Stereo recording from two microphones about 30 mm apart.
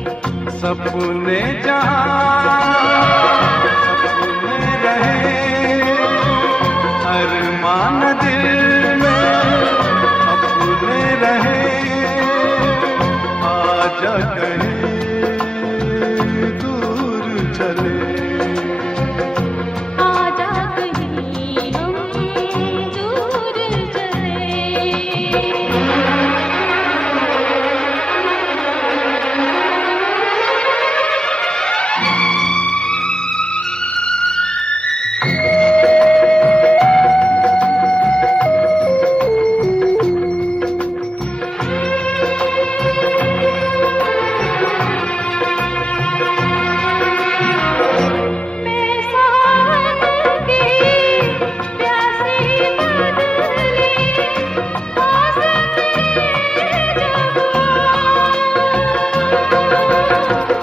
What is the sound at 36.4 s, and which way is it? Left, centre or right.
Music, left.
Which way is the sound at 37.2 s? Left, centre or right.
Left.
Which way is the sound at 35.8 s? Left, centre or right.
Left.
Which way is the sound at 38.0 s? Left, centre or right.
Left.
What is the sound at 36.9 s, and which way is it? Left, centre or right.
Music, centre.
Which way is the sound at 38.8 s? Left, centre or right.
Left.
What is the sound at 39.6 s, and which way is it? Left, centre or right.
Music, left.